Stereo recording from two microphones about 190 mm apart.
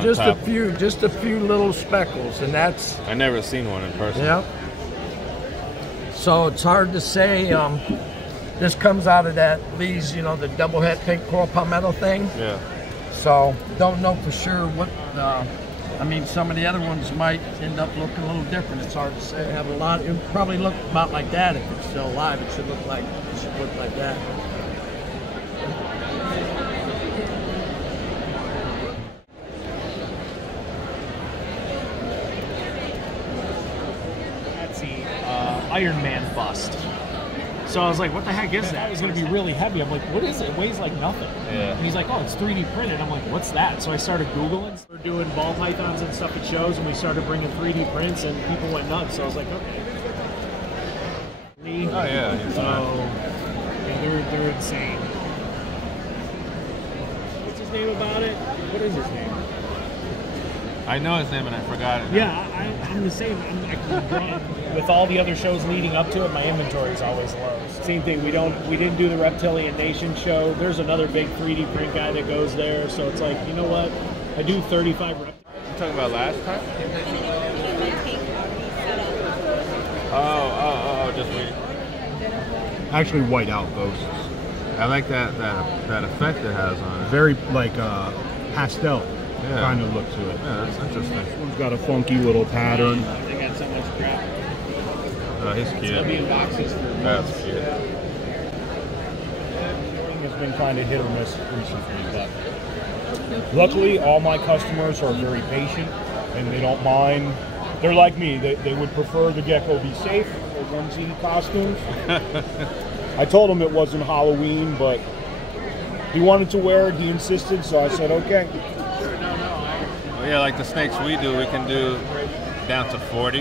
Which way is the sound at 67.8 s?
40° right (ahead or behind).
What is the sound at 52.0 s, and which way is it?
Speech, 5° right (ahead or behind).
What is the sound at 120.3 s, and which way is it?
Speech, centre (ahead or behind).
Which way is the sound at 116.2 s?
25° left (ahead or behind).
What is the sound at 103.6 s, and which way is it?
Speech, 35° right (ahead or behind).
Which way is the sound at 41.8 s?
25° left (ahead or behind).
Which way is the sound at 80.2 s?
5° right (ahead or behind).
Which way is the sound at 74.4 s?
35° right (ahead or behind).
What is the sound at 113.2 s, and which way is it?
Speech, 20° left (ahead or behind).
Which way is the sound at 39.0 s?
25° left (ahead or behind).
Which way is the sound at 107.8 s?
45° right (ahead or behind).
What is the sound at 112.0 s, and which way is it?
Speech, centre (ahead or behind).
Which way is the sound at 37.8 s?
Centre (ahead or behind).